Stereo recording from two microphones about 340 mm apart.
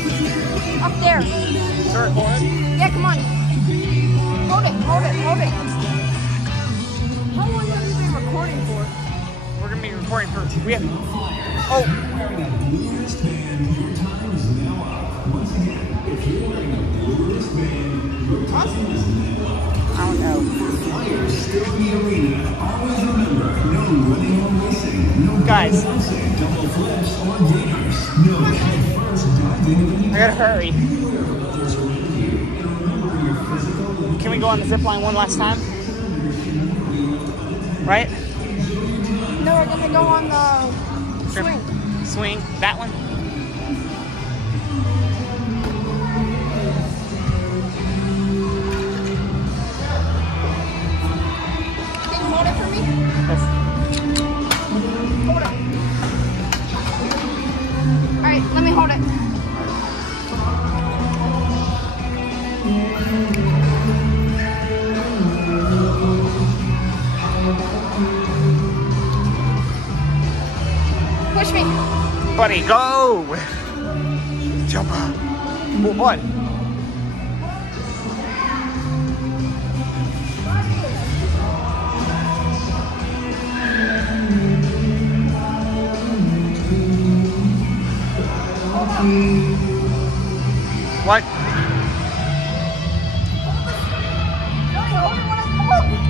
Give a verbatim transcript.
Up there. Turn, hold it. Yeah, come on. Hold it, hold it, hold it. How long have you been recording for? We're going to be recording for... We have... Oh. Blue wristband, your time is now up. Once again, if you're wearing a blue wristband, your time is now up. I don't know. For players still in the arena, always remember, no running or racing, no guys, double flips or gators, no head first diving. I gotta hurry. Can we go on the zip line one last time? Right? No, we're gonna go on the swing. Swing, that one? Can you hold it for me? Yes. Hold it. Alright, let me hold it. Push me. Buddy, go! Jump up. Oh, what? What?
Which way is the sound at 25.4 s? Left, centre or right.
Centre.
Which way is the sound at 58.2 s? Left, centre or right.
Left.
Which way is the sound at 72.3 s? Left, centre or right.
Centre.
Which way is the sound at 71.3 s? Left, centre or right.
Left.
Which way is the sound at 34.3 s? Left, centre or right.
Centre.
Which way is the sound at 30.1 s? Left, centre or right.
Centre.